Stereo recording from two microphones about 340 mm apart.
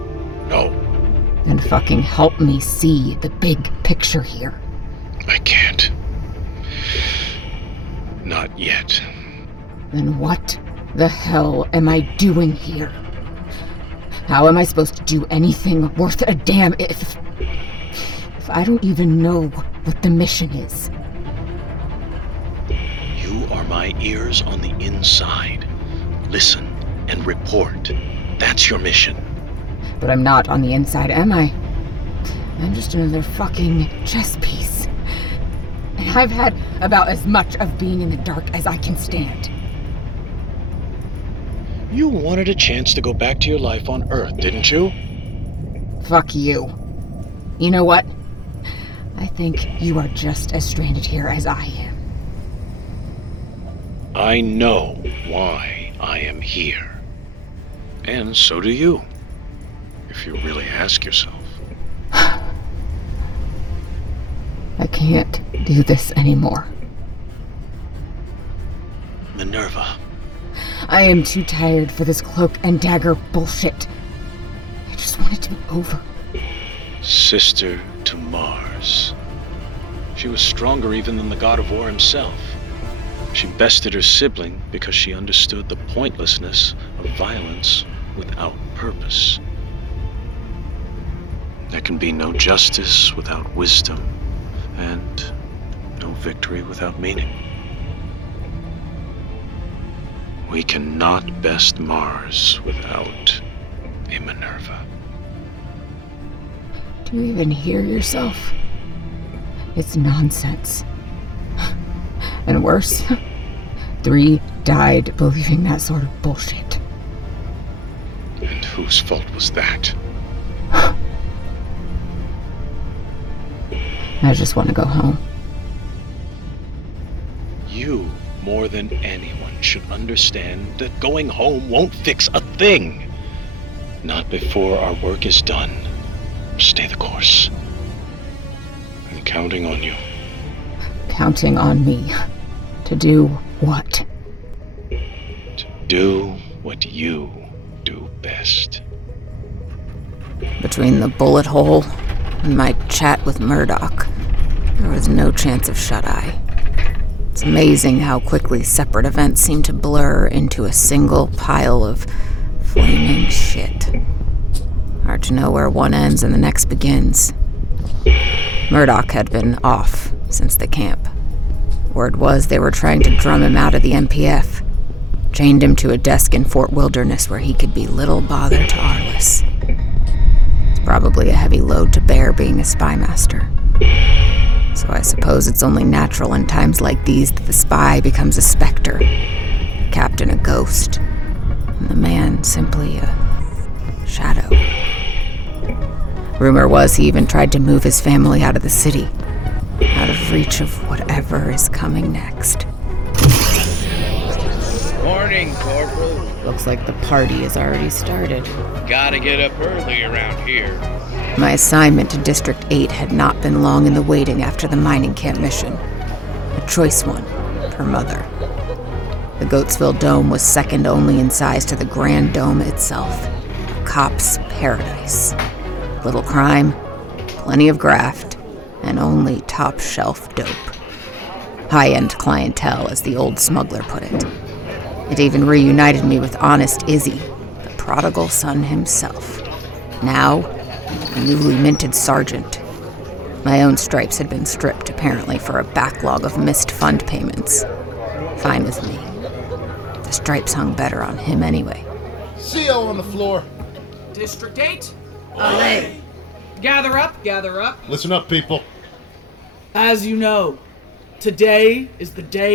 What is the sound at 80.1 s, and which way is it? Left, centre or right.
Speech, right.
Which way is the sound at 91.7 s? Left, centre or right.
Right.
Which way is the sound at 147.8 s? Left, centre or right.
Centre.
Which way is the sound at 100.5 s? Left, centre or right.
Right.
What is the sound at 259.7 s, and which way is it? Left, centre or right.
Speech, left.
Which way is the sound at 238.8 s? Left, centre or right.
Centre.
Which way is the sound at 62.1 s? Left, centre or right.
Centre.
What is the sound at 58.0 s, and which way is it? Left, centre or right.
Speech, right.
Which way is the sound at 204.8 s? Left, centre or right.
Left.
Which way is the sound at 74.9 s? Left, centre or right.
Centre.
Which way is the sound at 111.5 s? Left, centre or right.
Centre.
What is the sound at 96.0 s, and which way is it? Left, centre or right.
Speech, right.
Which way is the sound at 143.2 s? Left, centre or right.
Centre.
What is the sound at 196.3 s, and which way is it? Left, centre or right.
Speech, centre.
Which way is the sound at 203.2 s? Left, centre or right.
Right.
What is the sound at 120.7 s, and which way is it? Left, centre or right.
Music, centre.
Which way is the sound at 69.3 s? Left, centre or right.
Right.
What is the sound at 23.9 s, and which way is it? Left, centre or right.
Speech, right.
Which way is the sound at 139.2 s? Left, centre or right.
Centre.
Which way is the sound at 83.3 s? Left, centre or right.
Right.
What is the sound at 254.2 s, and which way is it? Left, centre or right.
Speech, left.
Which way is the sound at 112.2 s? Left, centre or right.
Centre.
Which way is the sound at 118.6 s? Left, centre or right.
Right.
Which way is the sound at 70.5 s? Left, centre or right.
Centre.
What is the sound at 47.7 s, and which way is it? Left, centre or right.
Speech, centre.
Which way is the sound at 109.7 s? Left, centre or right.
Centre.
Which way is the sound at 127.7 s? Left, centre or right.
Right.